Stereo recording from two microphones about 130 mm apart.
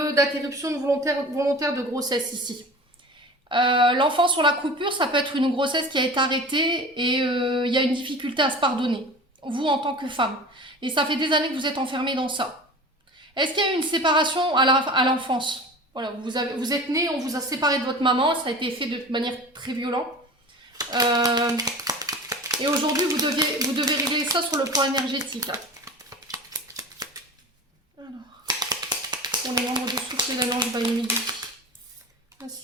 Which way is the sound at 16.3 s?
30° right (ahead or behind).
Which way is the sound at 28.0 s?
35° right (ahead or behind).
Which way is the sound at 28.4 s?
30° right (ahead or behind).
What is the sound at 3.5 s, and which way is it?
Speech, 40° right (ahead or behind).